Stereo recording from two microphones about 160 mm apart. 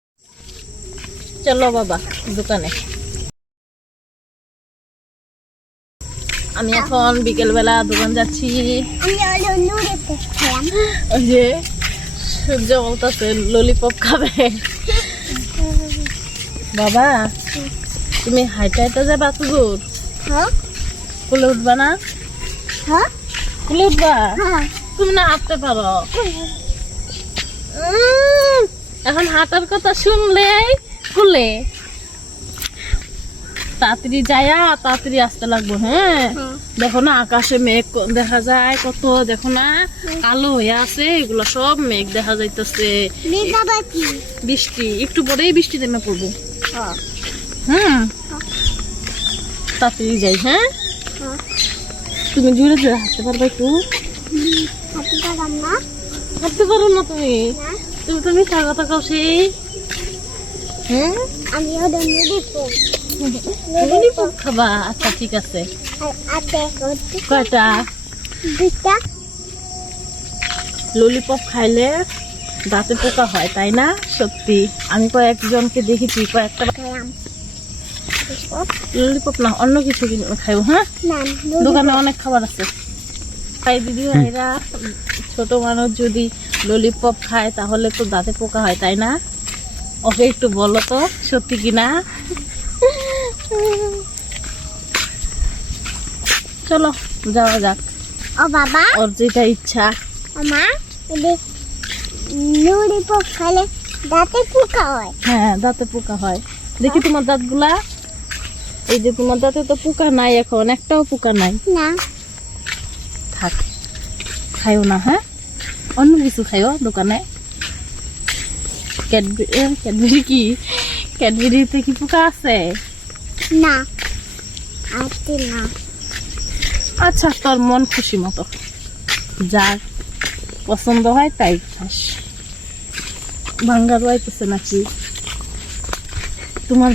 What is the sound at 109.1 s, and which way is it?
Speech, 15° right (ahead or behind).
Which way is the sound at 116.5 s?
25° right (ahead or behind).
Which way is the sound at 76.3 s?
10° right (ahead or behind).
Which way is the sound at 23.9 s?
5° right (ahead or behind).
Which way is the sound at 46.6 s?
5° right (ahead or behind).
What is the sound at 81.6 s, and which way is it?
Speech, 15° right (ahead or behind).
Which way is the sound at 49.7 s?
Centre (ahead or behind).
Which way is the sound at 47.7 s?
10° right (ahead or behind).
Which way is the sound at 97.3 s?
10° right (ahead or behind).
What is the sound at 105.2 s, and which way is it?
Speech, 15° right (ahead or behind).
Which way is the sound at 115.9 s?
15° right (ahead or behind).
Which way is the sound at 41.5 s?
40° right (ahead or behind).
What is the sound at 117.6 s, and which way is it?
Cricket, 10° right (ahead or behind).